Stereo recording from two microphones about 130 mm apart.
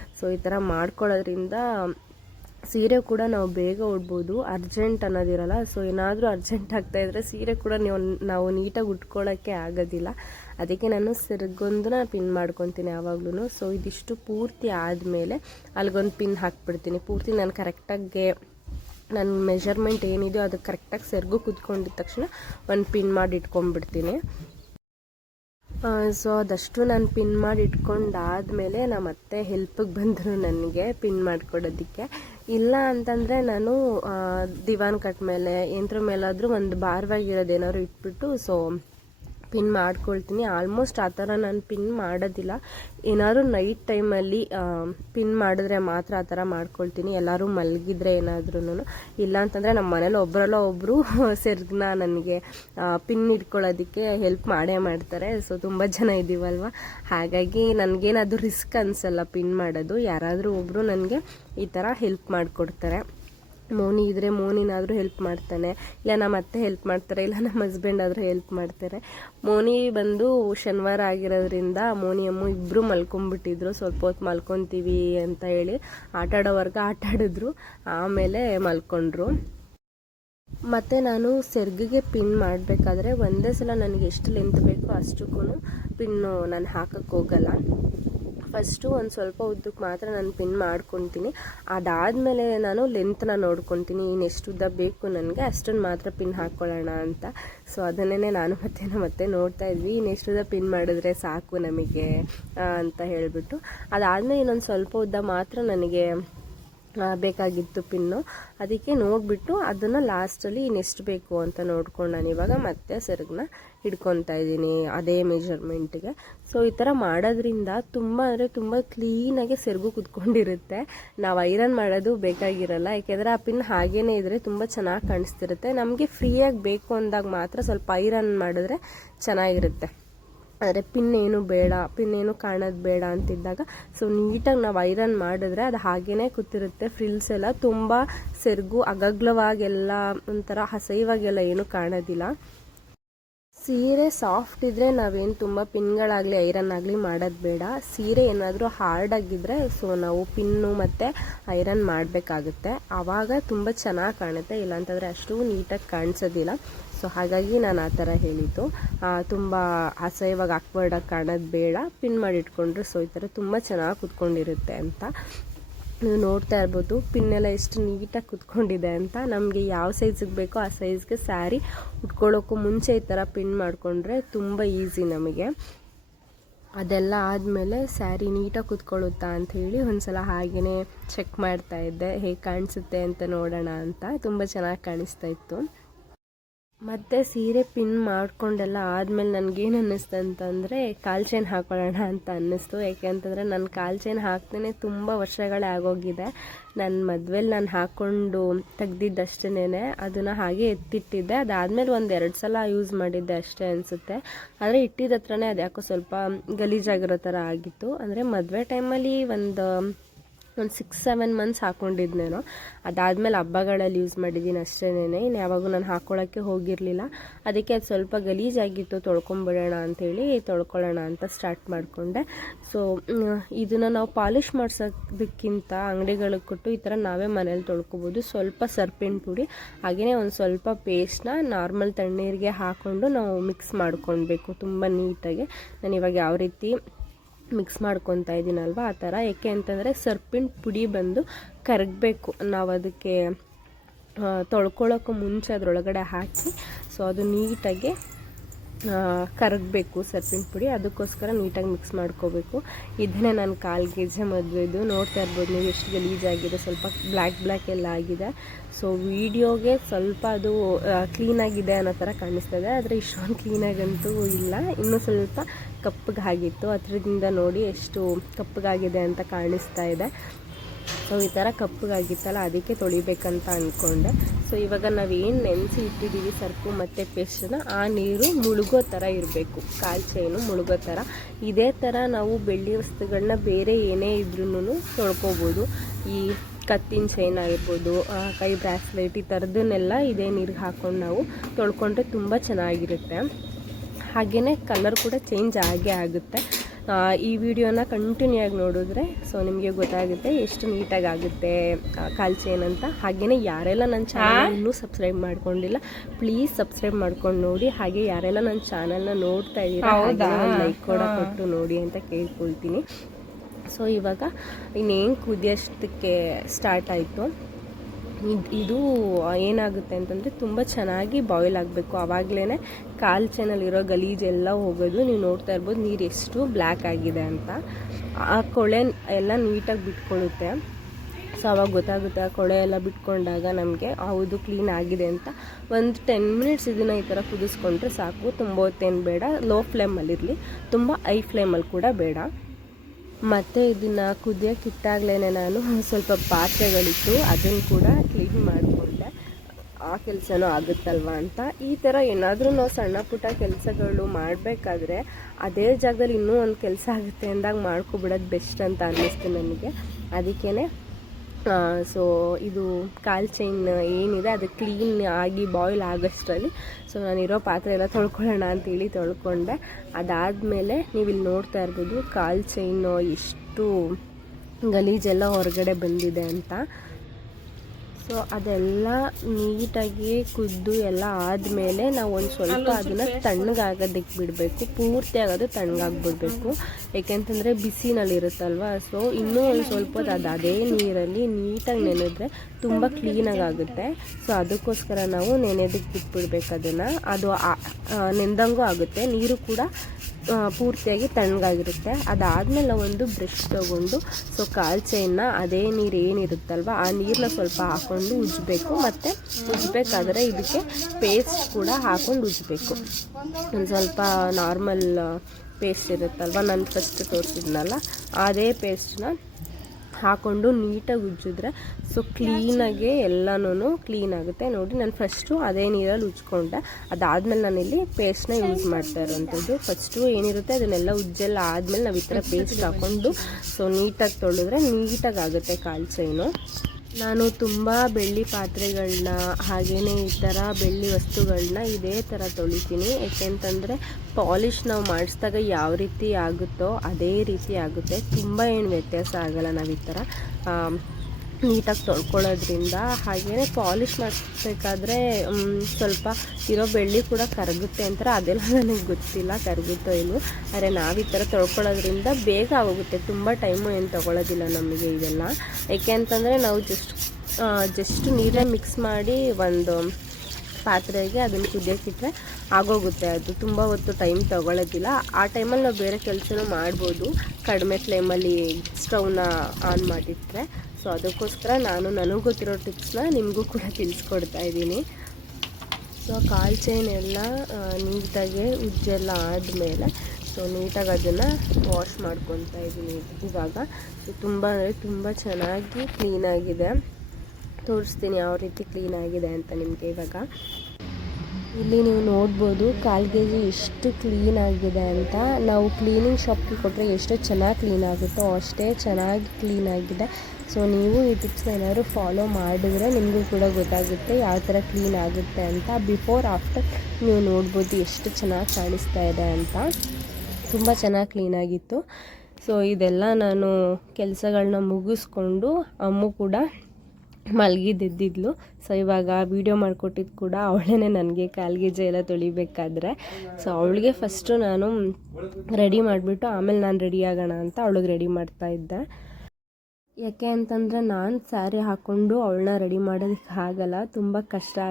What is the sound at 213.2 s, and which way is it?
Speech, 10° left (ahead or behind).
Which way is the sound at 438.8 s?
10° left (ahead or behind).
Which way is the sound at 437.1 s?
15° left (ahead or behind).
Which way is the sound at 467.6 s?
15° left (ahead or behind).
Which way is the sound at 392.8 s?
10° left (ahead or behind).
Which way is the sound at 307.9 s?
15° left (ahead or behind).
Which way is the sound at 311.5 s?
15° left (ahead or behind).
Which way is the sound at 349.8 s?
25° left (ahead or behind).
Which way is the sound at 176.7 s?
30° left (ahead or behind).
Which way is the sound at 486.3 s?
35° left (ahead or behind).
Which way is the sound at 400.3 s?
20° left (ahead or behind).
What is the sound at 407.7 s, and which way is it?
Speech, 30° left (ahead or behind).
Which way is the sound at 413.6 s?
15° left (ahead or behind).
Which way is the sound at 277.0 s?
10° left (ahead or behind).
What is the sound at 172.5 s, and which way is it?
A woman's voice, 10° left (ahead or behind).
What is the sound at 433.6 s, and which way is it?
Speech, 15° left (ahead or behind).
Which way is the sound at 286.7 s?
15° left (ahead or behind).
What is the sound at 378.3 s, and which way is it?
Speech, 20° left (ahead or behind).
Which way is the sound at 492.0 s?
15° left (ahead or behind).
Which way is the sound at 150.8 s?
20° left (ahead or behind).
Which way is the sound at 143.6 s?
25° left (ahead or behind).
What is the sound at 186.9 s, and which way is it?
Speech, 15° left (ahead or behind).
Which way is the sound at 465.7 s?
15° left (ahead or behind).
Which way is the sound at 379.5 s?
10° left (ahead or behind).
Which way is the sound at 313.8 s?
15° left (ahead or behind).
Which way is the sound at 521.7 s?
Centre (ahead or behind).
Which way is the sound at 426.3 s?
20° left (ahead or behind).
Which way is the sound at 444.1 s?
15° left (ahead or behind).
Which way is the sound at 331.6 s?
15° left (ahead or behind).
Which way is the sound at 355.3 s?
20° left (ahead or behind).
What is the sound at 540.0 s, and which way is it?
Speech, 20° left (ahead or behind).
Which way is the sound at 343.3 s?
30° left (ahead or behind).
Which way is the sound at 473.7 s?
20° left (ahead or behind).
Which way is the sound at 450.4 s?
15° left (ahead or behind).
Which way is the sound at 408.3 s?
15° left (ahead or behind).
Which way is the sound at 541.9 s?
5° left (ahead or behind).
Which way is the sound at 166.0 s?
20° left (ahead or behind).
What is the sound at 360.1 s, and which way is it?
Speech, 20° left (ahead or behind).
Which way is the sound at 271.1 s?
15° left (ahead or behind).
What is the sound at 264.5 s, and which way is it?
A woman's voice, 15° left (ahead or behind).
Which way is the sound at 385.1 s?
15° left (ahead or behind).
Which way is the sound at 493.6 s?
20° left (ahead or behind).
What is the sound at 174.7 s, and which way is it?
A woman's voice, 20° left (ahead or behind).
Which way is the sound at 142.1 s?
15° left (ahead or behind).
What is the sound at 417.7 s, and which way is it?
Speech, 15° left (ahead or behind).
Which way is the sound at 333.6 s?
20° left (ahead or behind).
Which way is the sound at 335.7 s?
5° left (ahead or behind).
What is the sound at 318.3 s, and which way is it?
A woman's voice, 15° left (ahead or behind).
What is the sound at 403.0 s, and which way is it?
Speech, 10° left (ahead or behind).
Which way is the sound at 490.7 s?
20° left (ahead or behind).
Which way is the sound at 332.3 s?
30° left (ahead or behind).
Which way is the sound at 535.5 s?
10° left (ahead or behind).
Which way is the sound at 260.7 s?
15° left (ahead or behind).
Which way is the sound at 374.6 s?
20° left (ahead or behind).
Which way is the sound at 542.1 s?
15° left (ahead or behind).